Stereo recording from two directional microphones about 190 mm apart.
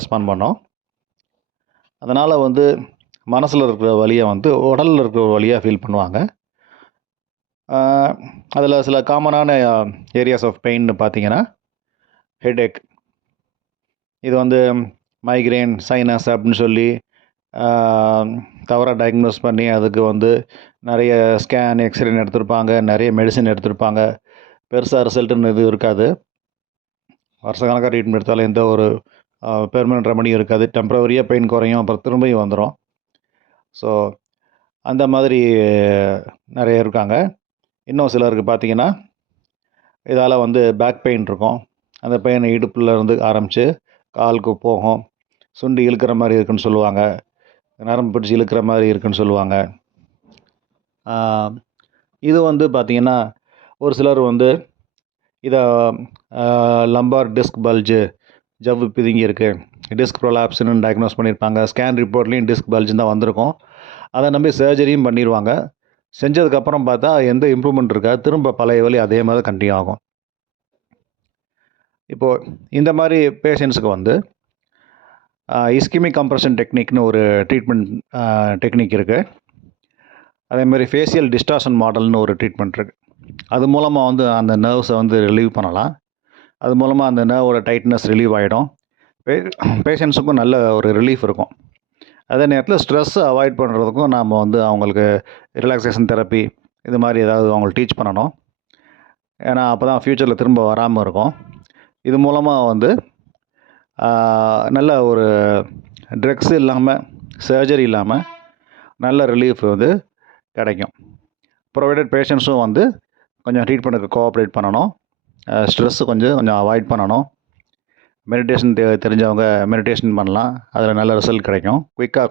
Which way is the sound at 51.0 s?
35° right (ahead or behind).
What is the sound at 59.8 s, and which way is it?
Speech, 40° right (ahead or behind).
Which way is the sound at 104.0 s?
50° right (ahead or behind).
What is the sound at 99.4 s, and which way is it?
Speech, 50° right (ahead or behind).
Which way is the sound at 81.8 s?
50° right (ahead or behind).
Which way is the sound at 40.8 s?
40° right (ahead or behind).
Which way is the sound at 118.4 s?
50° right (ahead or behind).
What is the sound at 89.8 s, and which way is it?
Speech, 50° right (ahead or behind).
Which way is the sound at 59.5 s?
25° right (ahead or behind).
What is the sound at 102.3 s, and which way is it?
Speech, 50° right (ahead or behind).